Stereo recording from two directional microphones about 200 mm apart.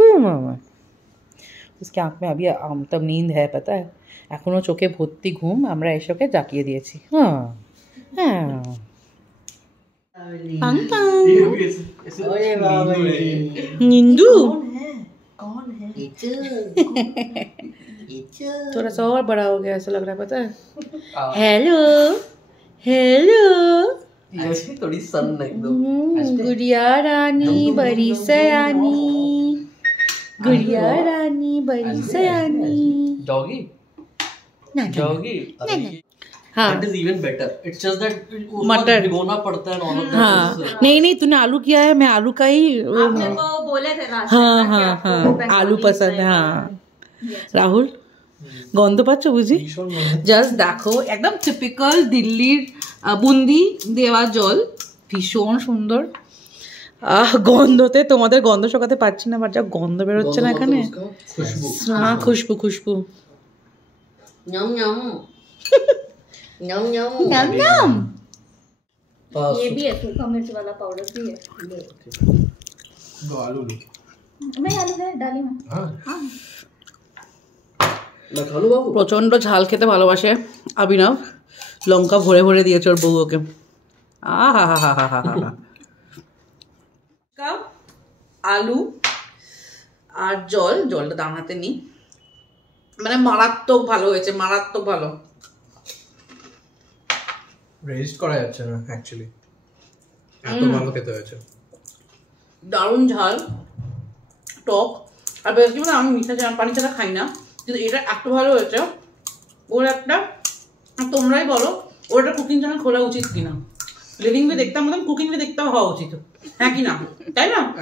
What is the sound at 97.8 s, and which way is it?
Speech, 5° left (ahead or behind).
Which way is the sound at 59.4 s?
10° right (ahead or behind).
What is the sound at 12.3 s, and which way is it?
Speech, 60° right (ahead or behind).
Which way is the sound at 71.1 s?
50° left (ahead or behind).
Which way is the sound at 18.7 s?
Centre (ahead or behind).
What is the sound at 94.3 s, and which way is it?
A woman's voice, 5° right (ahead or behind).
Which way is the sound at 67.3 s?
10° left (ahead or behind).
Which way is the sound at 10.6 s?
10° right (ahead or behind).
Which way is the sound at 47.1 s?
40° right (ahead or behind).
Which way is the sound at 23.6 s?
Centre (ahead or behind).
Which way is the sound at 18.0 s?
45° right (ahead or behind).